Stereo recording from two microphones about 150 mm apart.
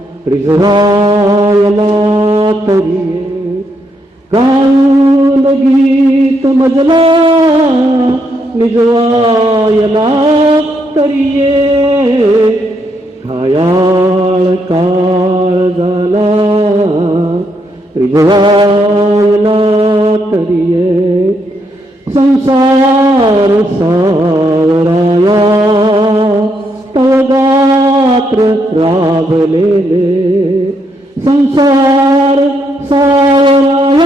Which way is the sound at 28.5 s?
35° right (ahead or behind).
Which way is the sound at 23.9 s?
25° right (ahead or behind).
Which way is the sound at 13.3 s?
30° right (ahead or behind).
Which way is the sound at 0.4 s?
30° right (ahead or behind).